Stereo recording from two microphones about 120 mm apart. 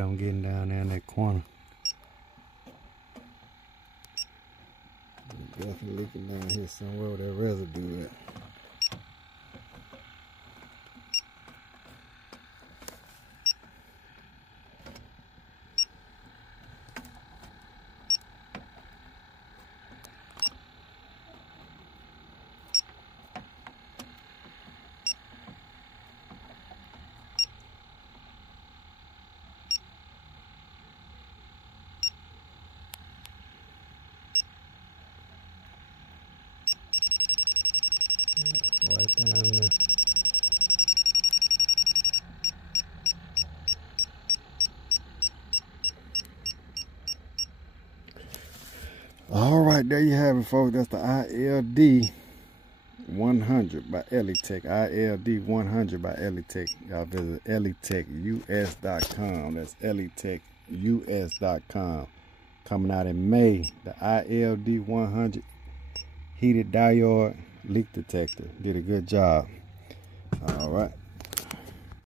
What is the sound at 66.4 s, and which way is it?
Speech, 90° right.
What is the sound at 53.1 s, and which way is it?
Speech, 35° right (ahead or behind).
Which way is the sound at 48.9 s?
60° right (ahead or behind).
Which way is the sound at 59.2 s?
90° right.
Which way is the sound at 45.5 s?
15° left (ahead or behind).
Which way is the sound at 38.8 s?
45° right (ahead or behind).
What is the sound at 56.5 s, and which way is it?
Speech, 25° right (ahead or behind).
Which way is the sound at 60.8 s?
50° right (ahead or behind).